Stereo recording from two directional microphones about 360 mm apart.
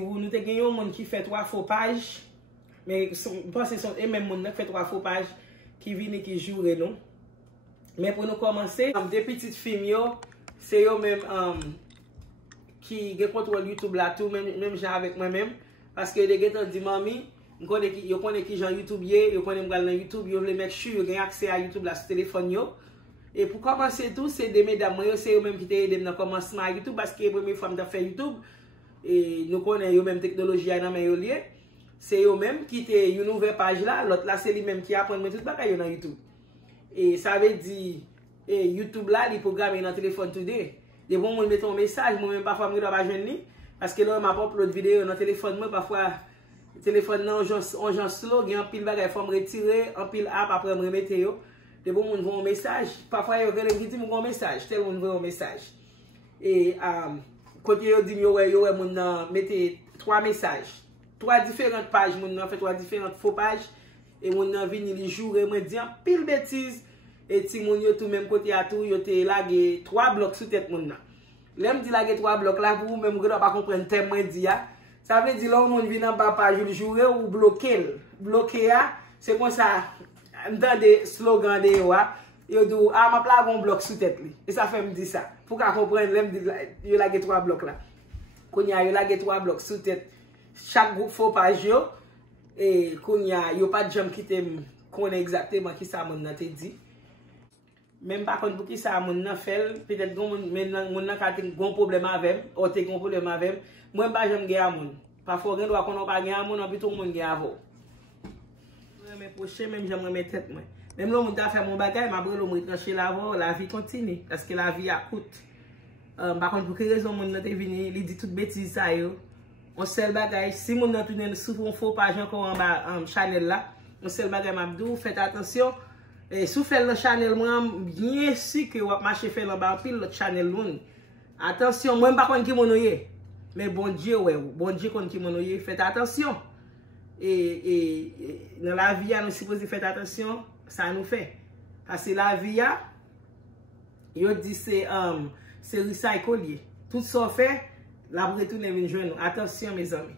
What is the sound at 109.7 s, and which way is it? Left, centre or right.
A man's voice, centre.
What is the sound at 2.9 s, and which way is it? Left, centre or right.
Speech, centre.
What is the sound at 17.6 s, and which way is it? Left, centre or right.
Speech, centre.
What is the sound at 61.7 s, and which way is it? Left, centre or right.
A man's voice, centre.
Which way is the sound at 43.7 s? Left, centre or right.
Centre.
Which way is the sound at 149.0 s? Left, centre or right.
Centre.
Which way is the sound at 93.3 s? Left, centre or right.
Centre.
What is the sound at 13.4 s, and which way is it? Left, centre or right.
Speech, centre.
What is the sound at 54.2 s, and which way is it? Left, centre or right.
A man's voice, centre.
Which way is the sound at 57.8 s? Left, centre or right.
Centre.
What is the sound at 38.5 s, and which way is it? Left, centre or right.
Speech, centre.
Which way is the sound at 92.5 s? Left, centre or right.
Centre.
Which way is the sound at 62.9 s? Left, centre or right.
Centre.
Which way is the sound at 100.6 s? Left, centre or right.
Centre.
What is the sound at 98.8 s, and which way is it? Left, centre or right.
A man's voice, centre.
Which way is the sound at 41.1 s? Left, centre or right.
Centre.